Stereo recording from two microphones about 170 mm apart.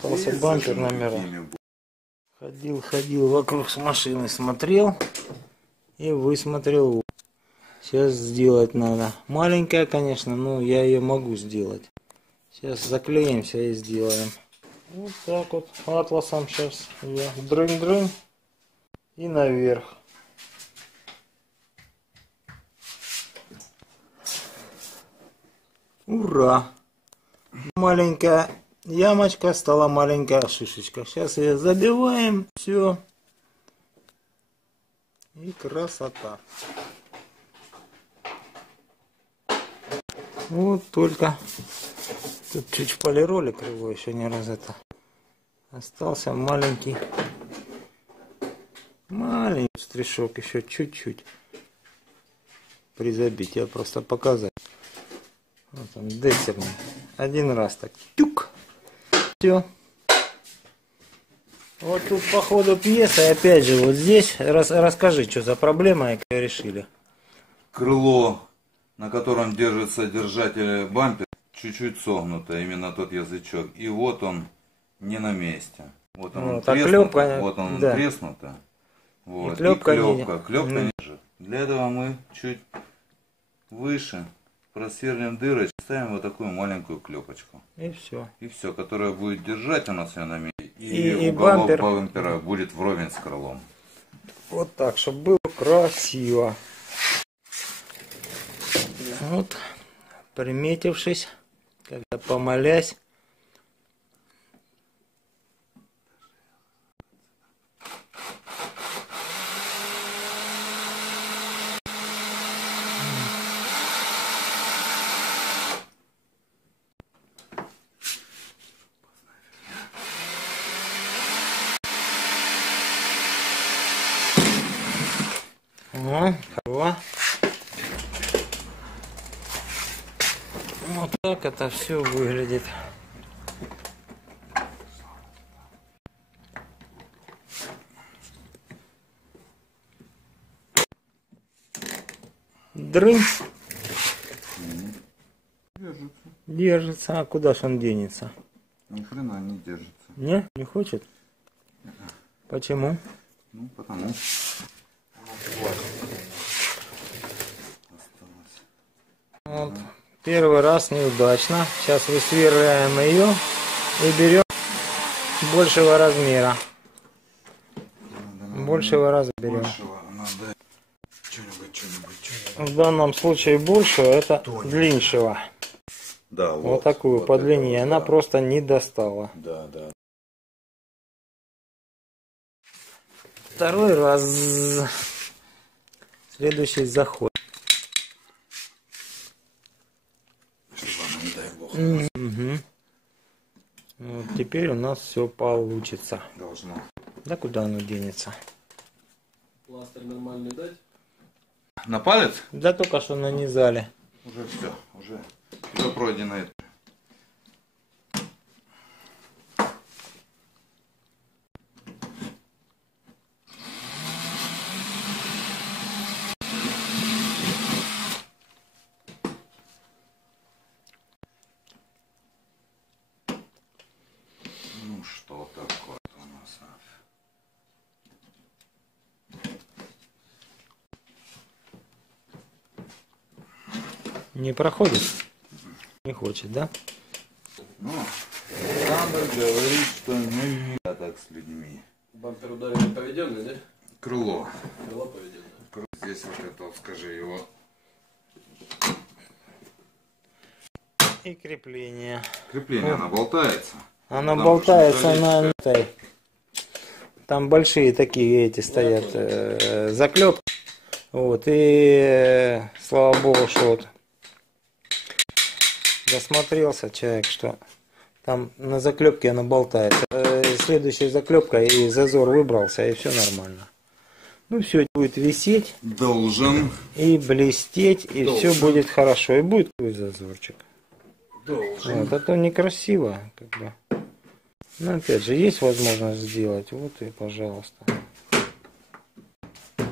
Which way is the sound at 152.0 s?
10° right (ahead or behind).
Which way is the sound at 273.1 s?
15° right (ahead or behind).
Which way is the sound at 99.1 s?
5° right (ahead or behind).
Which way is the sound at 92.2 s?
10° right (ahead or behind).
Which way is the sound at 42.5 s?
10° left (ahead or behind).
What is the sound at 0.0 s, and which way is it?
Speech, centre (ahead or behind).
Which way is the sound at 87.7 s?
Centre (ahead or behind).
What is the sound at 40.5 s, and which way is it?
Speech, 5° left (ahead or behind).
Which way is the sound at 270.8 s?
20° left (ahead or behind).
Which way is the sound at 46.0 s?
5° left (ahead or behind).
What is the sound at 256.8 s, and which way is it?
Speech, 10° left (ahead or behind).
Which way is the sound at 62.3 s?
5° left (ahead or behind).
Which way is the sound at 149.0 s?
15° right (ahead or behind).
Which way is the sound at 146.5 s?
10° right (ahead or behind).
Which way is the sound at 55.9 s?
20° left (ahead or behind).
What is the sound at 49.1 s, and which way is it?
Speech, 15° left (ahead or behind).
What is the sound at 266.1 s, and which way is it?
Speech, centre (ahead or behind).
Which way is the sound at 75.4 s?
Centre (ahead or behind).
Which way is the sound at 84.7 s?
5° right (ahead or behind).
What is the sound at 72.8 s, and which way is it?
Speech, 25° right (ahead or behind).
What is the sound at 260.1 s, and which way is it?
Speech, 20° right (ahead or behind).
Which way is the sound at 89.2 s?
5° right (ahead or behind).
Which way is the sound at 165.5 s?
10° right (ahead or behind).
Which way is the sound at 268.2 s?
15° left (ahead or behind).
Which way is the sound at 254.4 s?
15° left (ahead or behind).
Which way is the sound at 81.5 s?
10° right (ahead or behind).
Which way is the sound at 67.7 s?
10° right (ahead or behind).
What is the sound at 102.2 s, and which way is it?
Speech, 5° right (ahead or behind).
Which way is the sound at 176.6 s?
10° right (ahead or behind).